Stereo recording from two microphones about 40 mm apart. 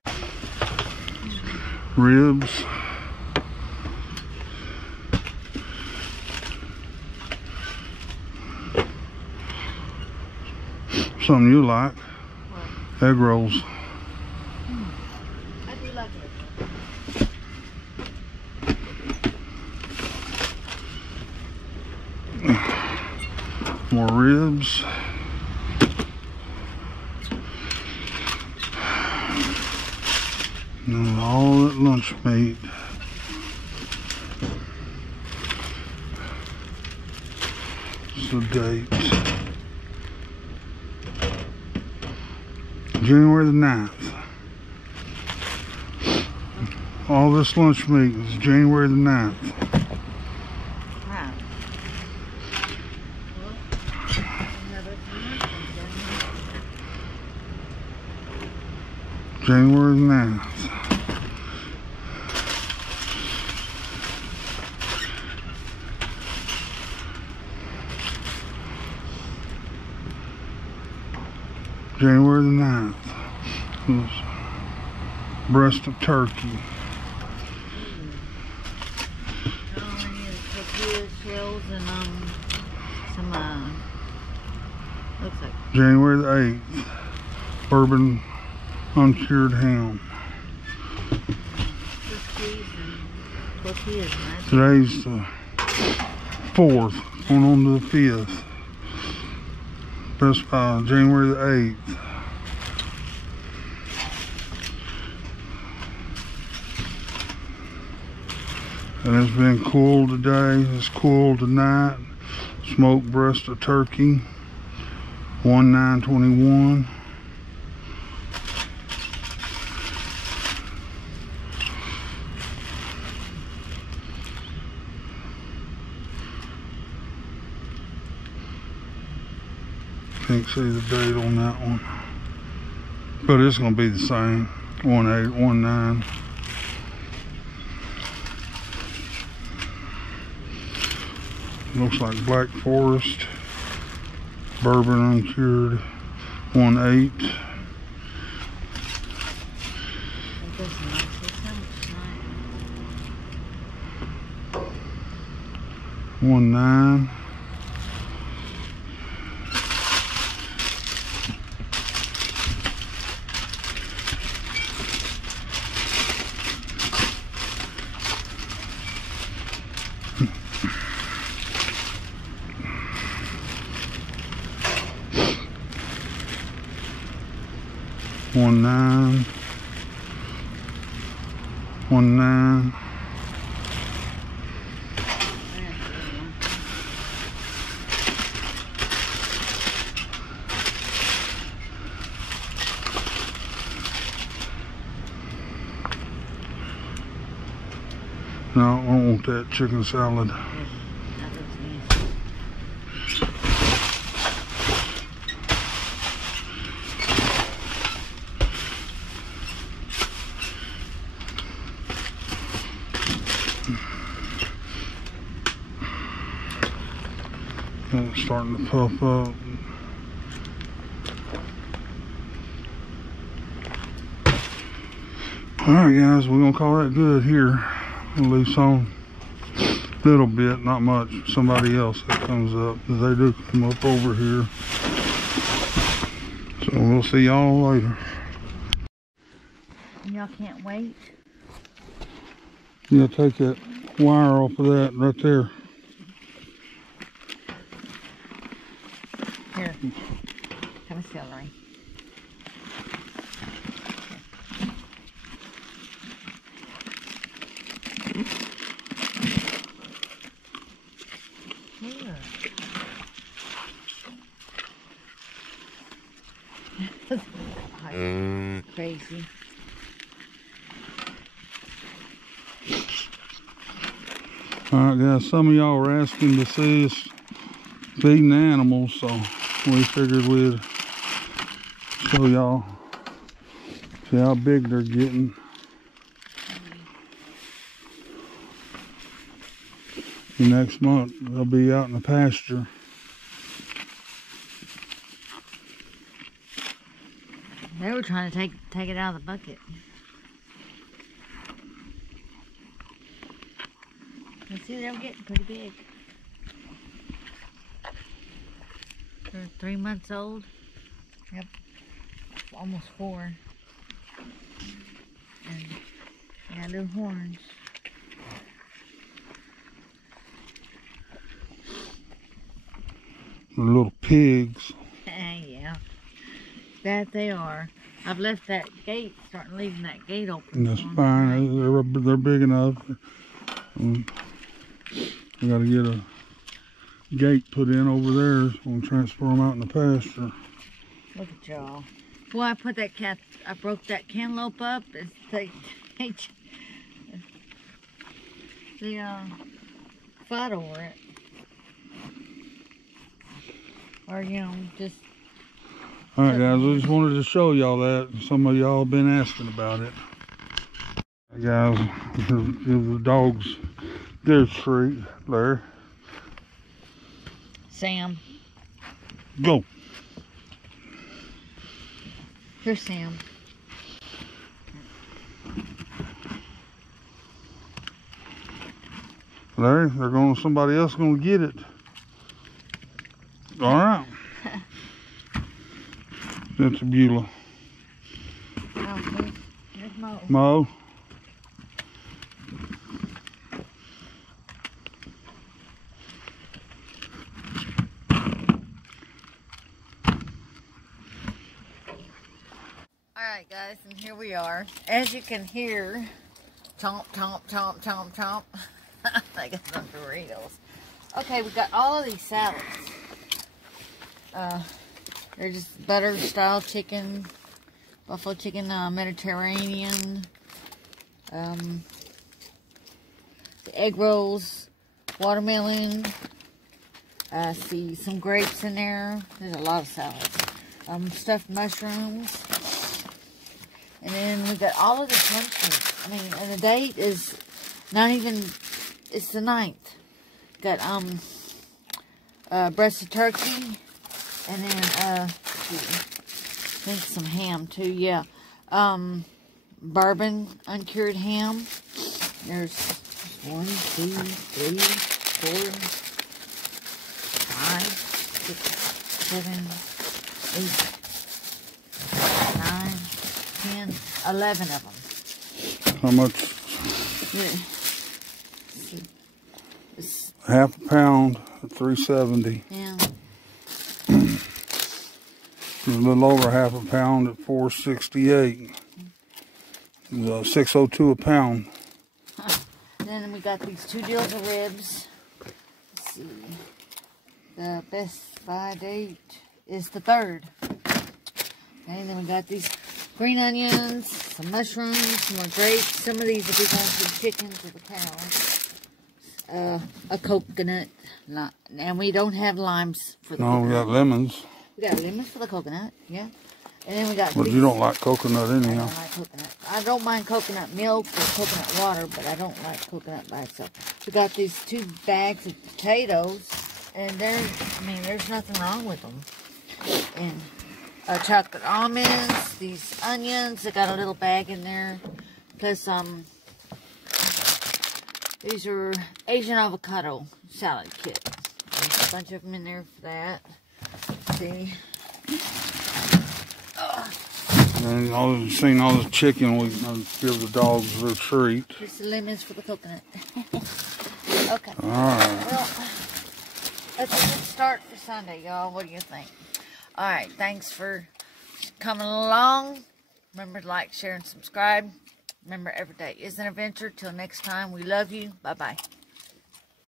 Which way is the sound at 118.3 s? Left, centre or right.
Left.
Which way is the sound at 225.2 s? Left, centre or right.
Left.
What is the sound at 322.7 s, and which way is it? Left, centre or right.
Boat, left.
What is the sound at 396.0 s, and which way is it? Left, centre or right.
Boat, left.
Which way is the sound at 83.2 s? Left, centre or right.
Left.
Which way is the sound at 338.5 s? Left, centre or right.
Left.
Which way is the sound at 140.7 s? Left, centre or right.
Left.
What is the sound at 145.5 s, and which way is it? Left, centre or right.
Speech, centre.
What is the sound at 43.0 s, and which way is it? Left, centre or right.
Speech, left.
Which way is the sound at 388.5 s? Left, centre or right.
Left.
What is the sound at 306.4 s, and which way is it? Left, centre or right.
Boat, left.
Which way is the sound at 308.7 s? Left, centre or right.
Left.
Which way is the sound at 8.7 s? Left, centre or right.
Left.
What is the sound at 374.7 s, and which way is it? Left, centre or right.
Vehicle, left.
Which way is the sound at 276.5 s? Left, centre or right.
Left.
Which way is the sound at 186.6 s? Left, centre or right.
Left.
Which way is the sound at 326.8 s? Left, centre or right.
Left.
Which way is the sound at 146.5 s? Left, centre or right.
Left.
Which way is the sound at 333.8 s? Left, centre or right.
Left.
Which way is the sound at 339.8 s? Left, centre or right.
Left.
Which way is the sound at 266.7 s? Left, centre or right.
Left.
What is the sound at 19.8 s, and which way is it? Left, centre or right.
Crushing, left.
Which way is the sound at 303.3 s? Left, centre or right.
Left.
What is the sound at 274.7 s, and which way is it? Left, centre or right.
Speech, left.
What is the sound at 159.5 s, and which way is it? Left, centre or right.
Crushing, left.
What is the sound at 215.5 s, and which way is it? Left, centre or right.
Finger snapping, left.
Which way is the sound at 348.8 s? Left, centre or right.
Left.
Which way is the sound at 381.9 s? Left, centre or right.
Left.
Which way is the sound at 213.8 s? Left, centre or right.
Left.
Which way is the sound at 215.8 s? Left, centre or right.
Left.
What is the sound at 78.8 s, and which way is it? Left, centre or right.
Vehicle, left.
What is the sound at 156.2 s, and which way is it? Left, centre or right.
Speech, left.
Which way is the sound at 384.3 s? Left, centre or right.
Left.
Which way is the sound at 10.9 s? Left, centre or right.
Left.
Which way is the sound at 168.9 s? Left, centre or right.
Left.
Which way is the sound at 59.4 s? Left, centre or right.
Left.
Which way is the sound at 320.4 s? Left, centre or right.
Left.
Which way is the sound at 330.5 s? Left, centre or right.
Left.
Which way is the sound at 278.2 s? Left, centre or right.
Left.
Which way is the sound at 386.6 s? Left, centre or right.
Left.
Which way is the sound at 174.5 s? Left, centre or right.
Left.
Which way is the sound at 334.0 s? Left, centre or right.
Left.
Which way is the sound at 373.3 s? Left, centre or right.
Left.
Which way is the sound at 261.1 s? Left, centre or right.
Left.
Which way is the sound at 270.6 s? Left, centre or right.
Left.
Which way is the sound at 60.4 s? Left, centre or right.
Left.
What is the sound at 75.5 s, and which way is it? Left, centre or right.
Speech, left.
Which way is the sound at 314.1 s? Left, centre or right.
Left.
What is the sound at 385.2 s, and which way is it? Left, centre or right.
Vehicle, left.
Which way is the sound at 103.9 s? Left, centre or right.
Left.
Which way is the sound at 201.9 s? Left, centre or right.
Left.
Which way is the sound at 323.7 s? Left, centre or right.
Left.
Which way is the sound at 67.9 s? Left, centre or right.
Left.